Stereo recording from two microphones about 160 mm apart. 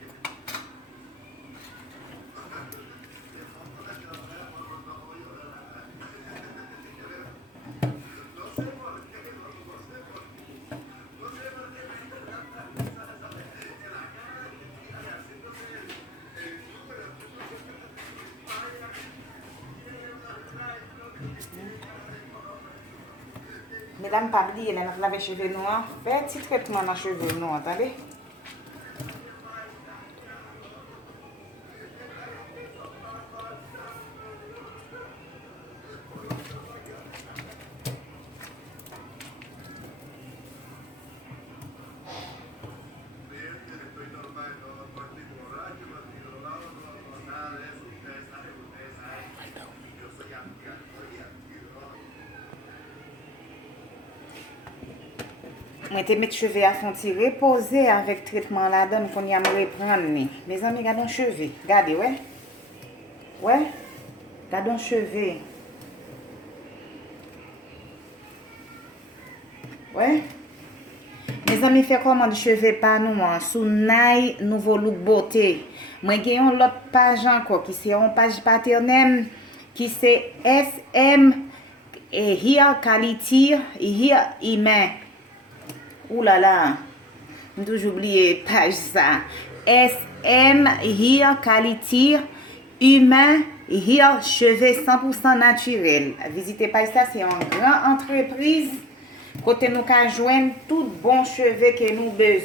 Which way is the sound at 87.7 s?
25° left (ahead or behind).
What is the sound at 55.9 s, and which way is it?
A woman's voice, 40° left (ahead or behind).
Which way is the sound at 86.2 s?
20° left (ahead or behind).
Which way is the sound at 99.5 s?
30° left (ahead or behind).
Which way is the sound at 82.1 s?
30° left (ahead or behind).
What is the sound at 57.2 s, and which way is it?
A woman's voice, 20° left (ahead or behind).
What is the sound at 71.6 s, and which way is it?
A woman's voice, 25° left (ahead or behind).